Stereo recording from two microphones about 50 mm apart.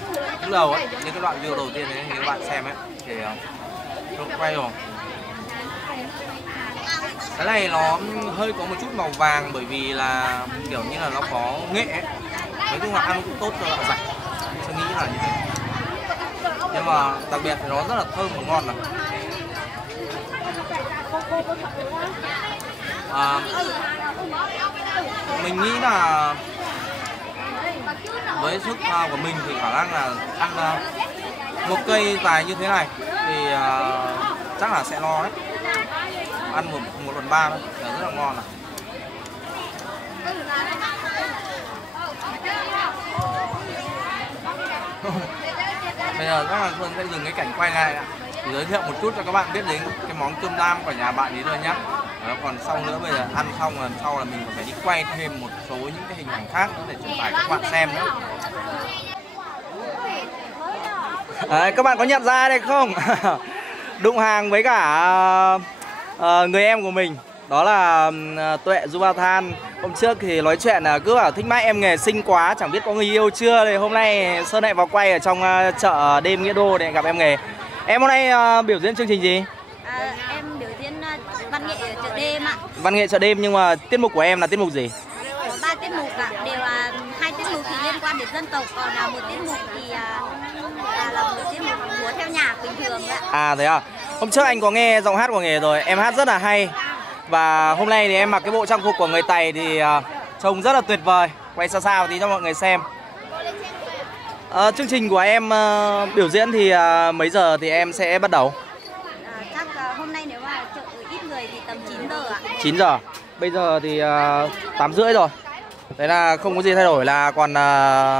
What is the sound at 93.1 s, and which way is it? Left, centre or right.
Speech, centre.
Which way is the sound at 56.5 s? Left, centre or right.
Centre.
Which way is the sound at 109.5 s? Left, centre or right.
Centre.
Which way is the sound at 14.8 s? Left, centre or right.
Centre.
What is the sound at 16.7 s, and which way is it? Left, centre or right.
Speech, centre.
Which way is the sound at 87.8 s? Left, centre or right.
Centre.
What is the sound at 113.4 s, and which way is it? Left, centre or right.
Speech, centre.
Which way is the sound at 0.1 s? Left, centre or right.
Centre.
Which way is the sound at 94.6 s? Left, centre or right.
Centre.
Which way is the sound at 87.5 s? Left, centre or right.
Right.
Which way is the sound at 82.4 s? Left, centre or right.
Centre.